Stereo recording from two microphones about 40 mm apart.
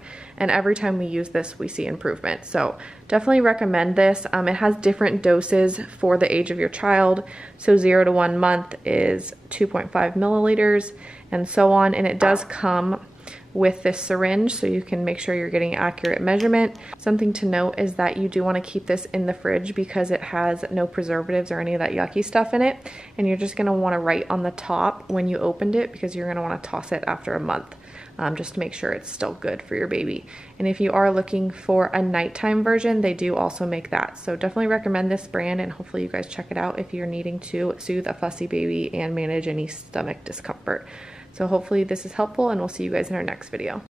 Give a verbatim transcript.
And every time we use this, we see improvement. So definitely recommend this. Um, it has different doses for the age of your child. So zero to one month is two point five milliliters and so on. And it does come with this syringe, so you can make sure you're getting accurate measurement. Something to note is that you do want to keep this in the fridge because it has no preservatives or any of that yucky stuff in it. And you're just going to want to write on the top when you opened it, because you're going to want to toss it after a month. Um, just to make sure it's still good for your baby. And if you are looking for a nighttime version, they do also make that. So definitely recommend this brand, and hopefully you guys check it out if you're needing to soothe a fussy baby and manage any stomach discomfort. So hopefully this is helpful, and we'll see you guys in our next video.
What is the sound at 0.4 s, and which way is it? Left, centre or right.
A woman's voice, right.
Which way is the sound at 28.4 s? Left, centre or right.
Right.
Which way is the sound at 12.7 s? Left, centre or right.
Centre.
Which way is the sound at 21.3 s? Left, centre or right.
Centre.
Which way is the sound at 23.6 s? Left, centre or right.
Centre.